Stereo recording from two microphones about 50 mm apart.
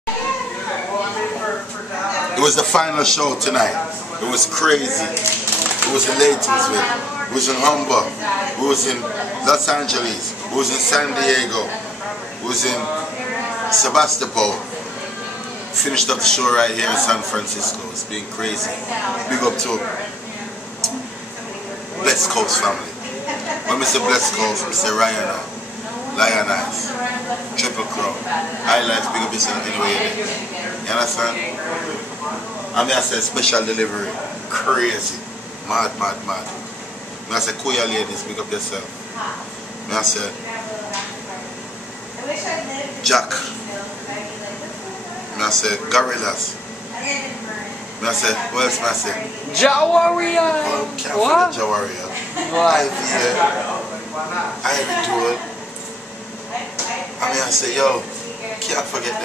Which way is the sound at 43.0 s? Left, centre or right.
Centre.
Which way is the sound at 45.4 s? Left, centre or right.
Centre.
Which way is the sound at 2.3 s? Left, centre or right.
Centre.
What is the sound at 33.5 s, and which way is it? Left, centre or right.
A man's voice, left.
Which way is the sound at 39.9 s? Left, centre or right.
Centre.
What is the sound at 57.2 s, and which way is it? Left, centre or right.
Speech, centre.